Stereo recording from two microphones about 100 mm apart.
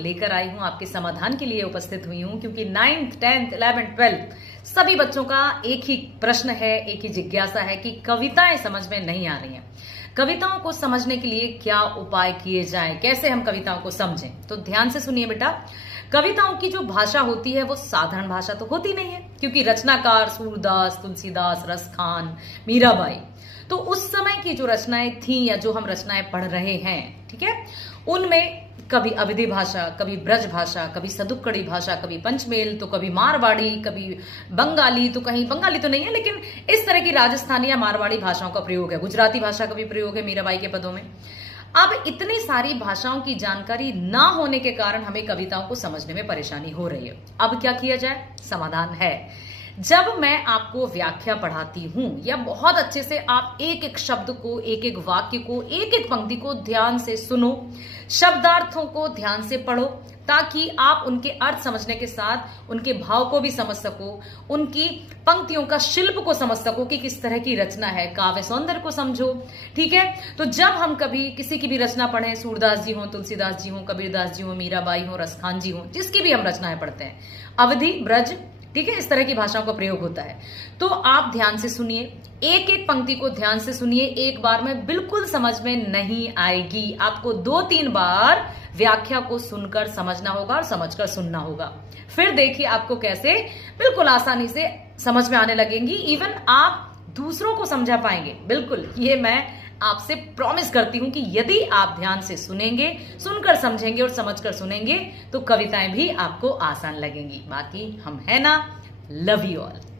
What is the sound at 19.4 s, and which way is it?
A woman's voice, 40° right (ahead or behind).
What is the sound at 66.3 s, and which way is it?
A woman's voice, 40° right (ahead or behind).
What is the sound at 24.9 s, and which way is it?
A woman's voice, 25° right (ahead or behind).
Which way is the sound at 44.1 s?
30° right (ahead or behind).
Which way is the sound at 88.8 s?
30° right (ahead or behind).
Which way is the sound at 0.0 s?
30° right (ahead or behind).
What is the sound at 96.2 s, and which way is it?
A woman's voice, 25° right (ahead or behind).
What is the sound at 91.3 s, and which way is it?
A woman's voice, 25° right (ahead or behind).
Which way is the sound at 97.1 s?
35° right (ahead or behind).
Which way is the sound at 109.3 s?
25° right (ahead or behind).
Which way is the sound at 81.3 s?
30° right (ahead or behind).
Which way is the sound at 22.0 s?
30° right (ahead or behind).